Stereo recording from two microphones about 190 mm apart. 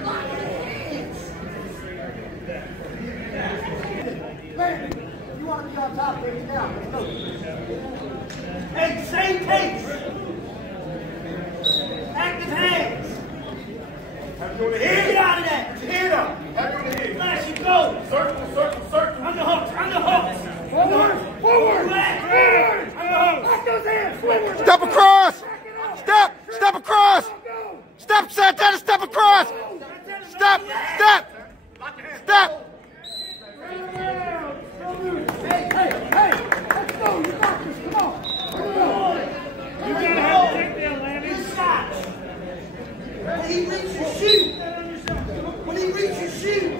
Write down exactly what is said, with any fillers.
Landon, you want to be on top, break it down. Let's go. Hey, same pace. Active hands. Have you on the head? Get out of that. Put your hand up. Have you on the head? Flash, you go. Circle, circle, circle. Underhooks, underhooks. Forward, forward. Back, forward. Underhooks. Back those hands. Forward. Step across. Step, step across. Step, Santana, step across. Step, step. Step. Hey, hey, hey. Let's go. You got this. Come on. Come on. You got to have a takedown, Landon. Stop. When he reaches, shoot. When he reaches, shoot.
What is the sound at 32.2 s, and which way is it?
A man's voice, 5° right (ahead or behind).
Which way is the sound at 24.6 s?
5° right (ahead or behind).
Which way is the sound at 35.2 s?
55° left (ahead or behind).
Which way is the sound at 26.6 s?
5° right (ahead or behind).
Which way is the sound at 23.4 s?
60° left (ahead or behind).